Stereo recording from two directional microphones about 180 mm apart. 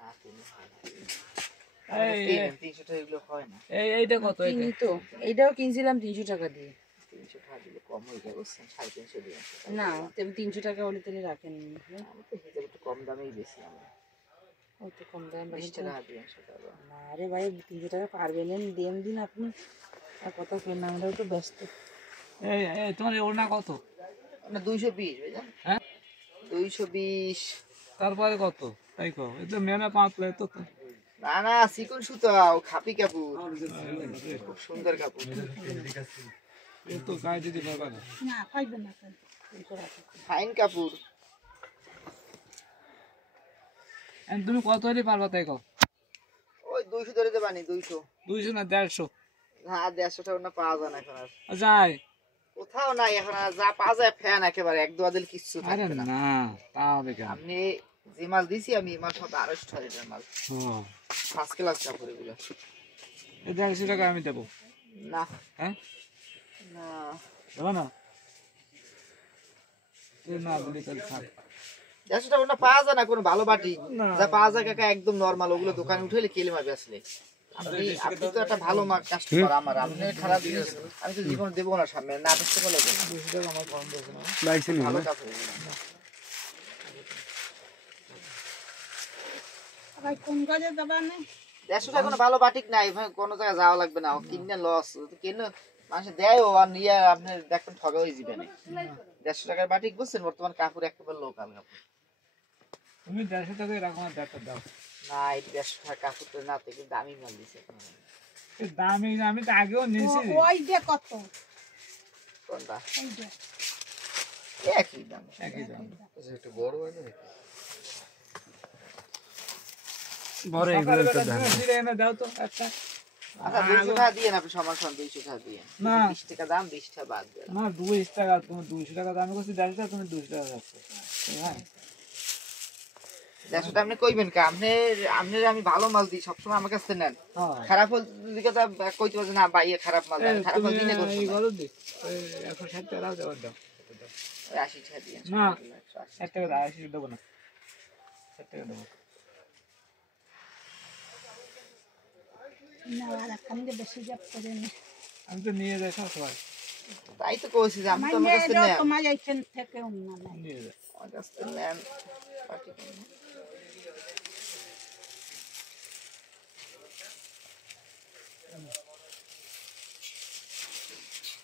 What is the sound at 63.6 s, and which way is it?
Speech, 60° right (ahead or behind).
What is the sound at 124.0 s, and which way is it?
Speech, 15° right (ahead or behind).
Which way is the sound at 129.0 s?
45° right (ahead or behind).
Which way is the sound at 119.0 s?
5° left (ahead or behind).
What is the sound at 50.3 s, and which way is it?
Speech, 15° right (ahead or behind).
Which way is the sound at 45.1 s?
70° right (ahead or behind).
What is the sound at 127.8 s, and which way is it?
Speech, 45° right (ahead or behind).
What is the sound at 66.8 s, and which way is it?
Speech, 20° right (ahead or behind).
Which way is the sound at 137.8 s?
30° right (ahead or behind).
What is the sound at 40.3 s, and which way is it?
Speech, 50° right (ahead or behind).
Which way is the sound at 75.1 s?
15° right (ahead or behind).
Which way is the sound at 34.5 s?
75° right (ahead or behind).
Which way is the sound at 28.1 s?
70° right (ahead or behind).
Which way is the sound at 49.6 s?
5° left (ahead or behind).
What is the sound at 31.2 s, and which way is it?
Speech, 10° right (ahead or behind).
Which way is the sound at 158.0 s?
55° right (ahead or behind).